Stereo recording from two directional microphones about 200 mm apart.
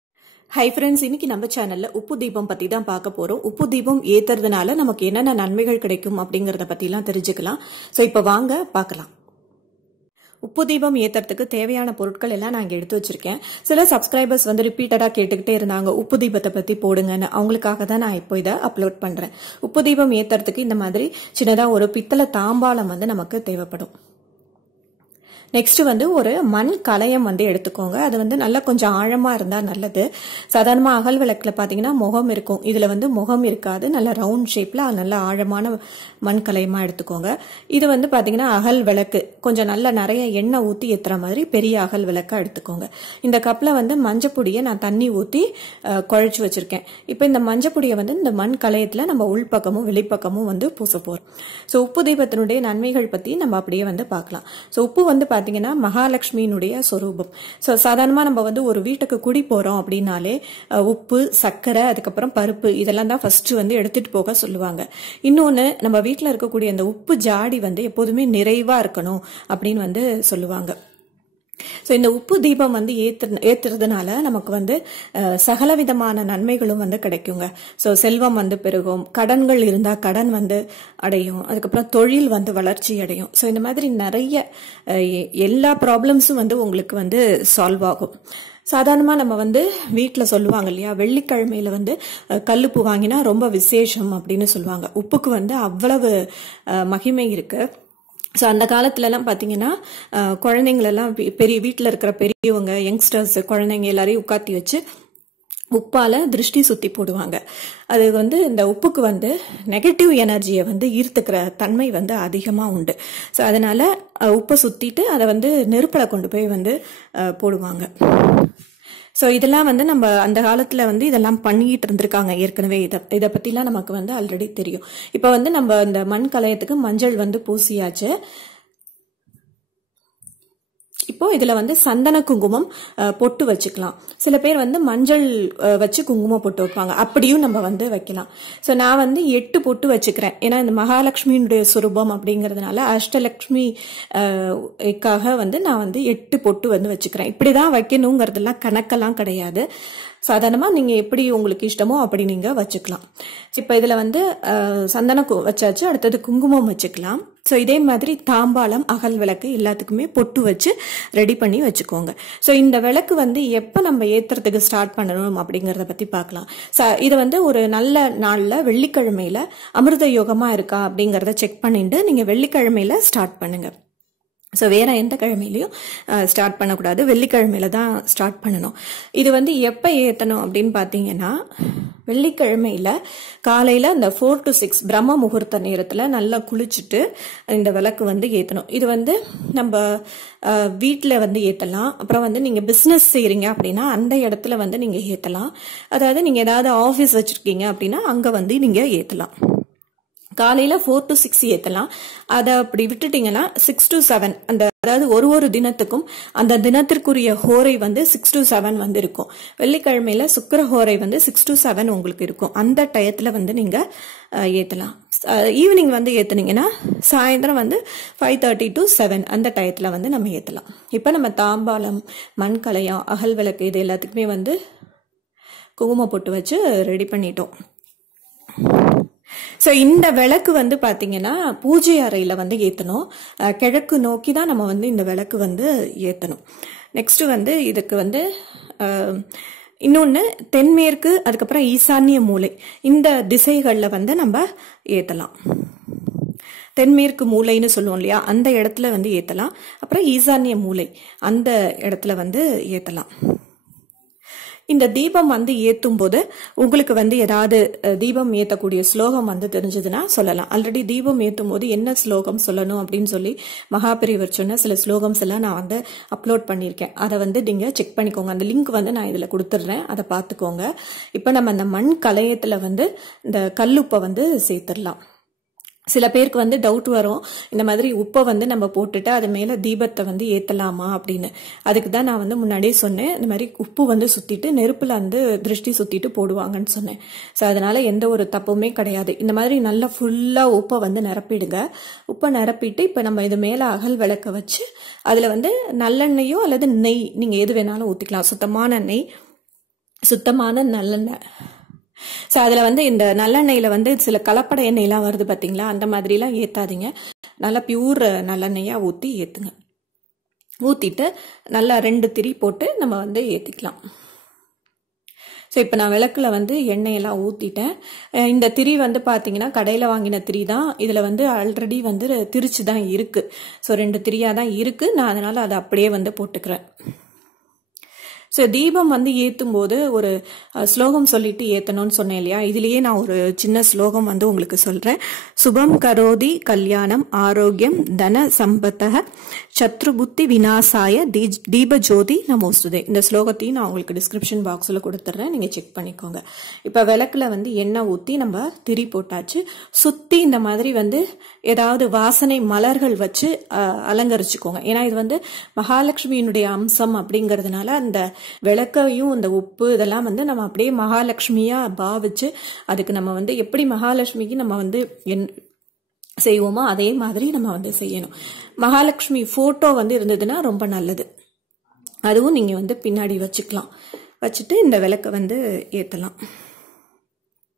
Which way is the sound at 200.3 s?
30° right (ahead or behind).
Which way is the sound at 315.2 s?
30° right (ahead or behind).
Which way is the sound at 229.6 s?
35° right (ahead or behind).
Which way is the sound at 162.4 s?
25° right (ahead or behind).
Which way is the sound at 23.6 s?
25° right (ahead or behind).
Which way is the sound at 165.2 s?
30° right (ahead or behind).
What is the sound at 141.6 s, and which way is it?
Speech, 30° right (ahead or behind).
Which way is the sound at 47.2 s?
25° right (ahead or behind).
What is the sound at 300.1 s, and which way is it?
A woman's voice, 30° right (ahead or behind).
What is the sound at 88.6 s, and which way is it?
Speech, 25° right (ahead or behind).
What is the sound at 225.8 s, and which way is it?
A woman's voice, 25° right (ahead or behind).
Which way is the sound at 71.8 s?
30° right (ahead or behind).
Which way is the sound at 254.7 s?
25° right (ahead or behind).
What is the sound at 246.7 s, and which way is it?
Speech, 30° right (ahead or behind).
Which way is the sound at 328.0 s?
30° right (ahead or behind).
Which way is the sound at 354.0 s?
30° right (ahead or behind).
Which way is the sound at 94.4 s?
30° right (ahead or behind).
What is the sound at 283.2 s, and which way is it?
A woman's voice, 25° right (ahead or behind).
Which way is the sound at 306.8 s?
25° right (ahead or behind).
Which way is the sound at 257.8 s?
20° right (ahead or behind).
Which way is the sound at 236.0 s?
40° right (ahead or behind).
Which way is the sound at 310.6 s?
35° right (ahead or behind).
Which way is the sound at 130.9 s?
25° right (ahead or behind).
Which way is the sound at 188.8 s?
25° right (ahead or behind).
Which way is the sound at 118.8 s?
25° right (ahead or behind).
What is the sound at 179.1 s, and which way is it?
A woman's voice, 25° right (ahead or behind).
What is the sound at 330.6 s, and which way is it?
A woman's voice, 30° right (ahead or behind).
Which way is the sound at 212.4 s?
40° right (ahead or behind).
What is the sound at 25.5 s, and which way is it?
A woman's voice, 25° right (ahead or behind).